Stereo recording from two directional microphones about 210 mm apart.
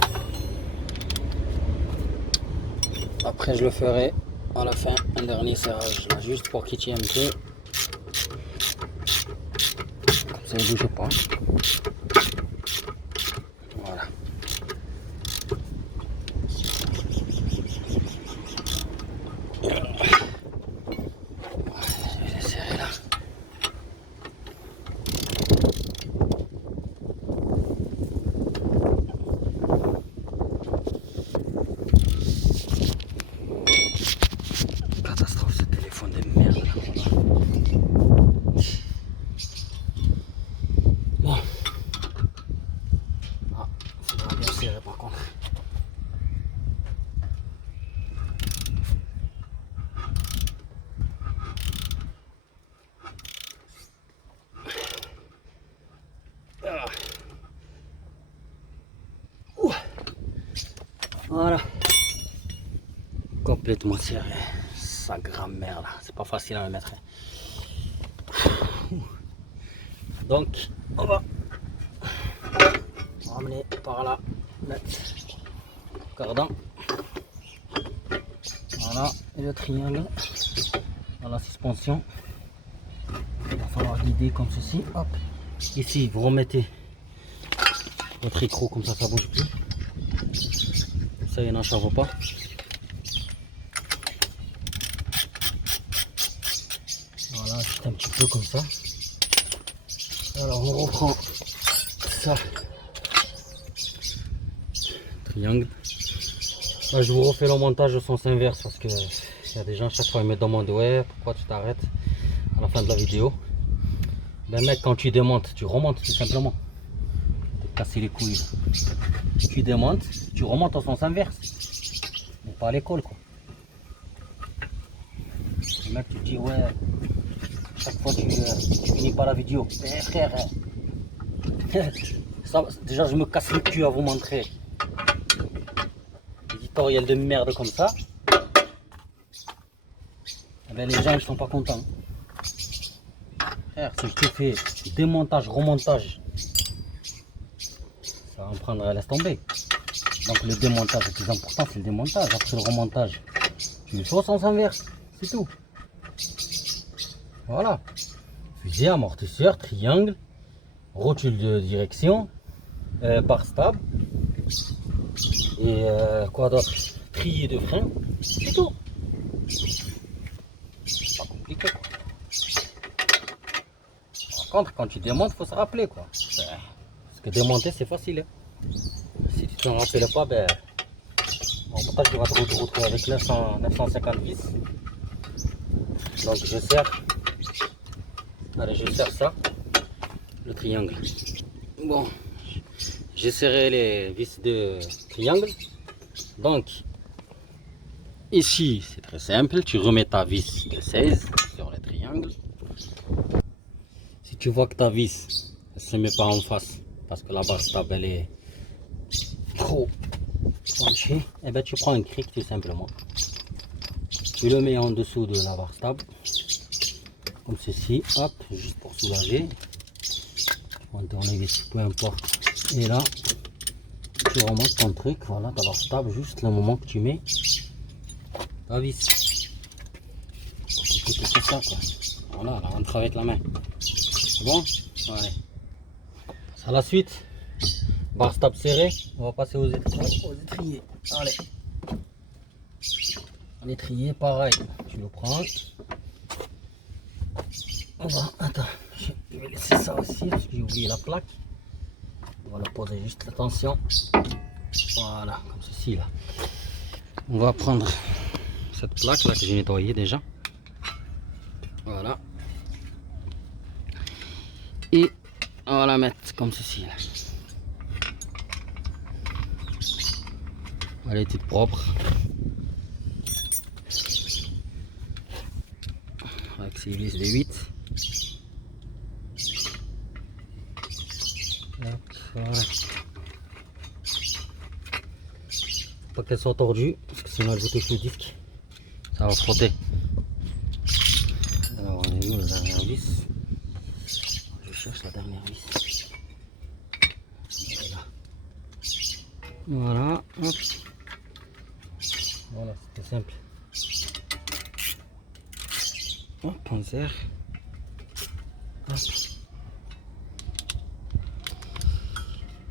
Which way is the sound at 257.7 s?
15° right (ahead or behind).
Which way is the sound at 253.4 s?
20° right (ahead or behind).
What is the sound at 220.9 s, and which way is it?
Speech, 45° left (ahead or behind).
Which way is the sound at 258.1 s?
5° right (ahead or behind).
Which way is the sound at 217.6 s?
35° left (ahead or behind).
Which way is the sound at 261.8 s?
50° right (ahead or behind).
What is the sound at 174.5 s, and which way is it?
Speech, 10° right (ahead or behind).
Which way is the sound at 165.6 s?
20° right (ahead or behind).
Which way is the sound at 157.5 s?
15° right (ahead or behind).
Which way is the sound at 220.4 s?
25° left (ahead or behind).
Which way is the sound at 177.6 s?
40° right (ahead or behind).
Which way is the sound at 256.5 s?
40° right (ahead or behind).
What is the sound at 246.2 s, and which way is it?
Vehicle, 25° right (ahead or behind).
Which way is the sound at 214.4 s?
35° left (ahead or behind).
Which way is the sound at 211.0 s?
35° left (ahead or behind).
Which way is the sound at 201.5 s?
Centre (ahead or behind).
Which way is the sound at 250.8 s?
20° right (ahead or behind).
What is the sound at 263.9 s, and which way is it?
Biting, 50° right (ahead or behind).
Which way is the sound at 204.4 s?
45° left (ahead or behind).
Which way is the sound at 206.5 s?
40° left (ahead or behind).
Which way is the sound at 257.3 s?
30° right (ahead or behind).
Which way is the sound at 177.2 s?
20° right (ahead or behind).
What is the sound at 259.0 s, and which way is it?
Speech, 45° right (ahead or behind).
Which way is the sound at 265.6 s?
50° right (ahead or behind).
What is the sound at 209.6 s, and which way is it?
Bird, 45° left (ahead or behind).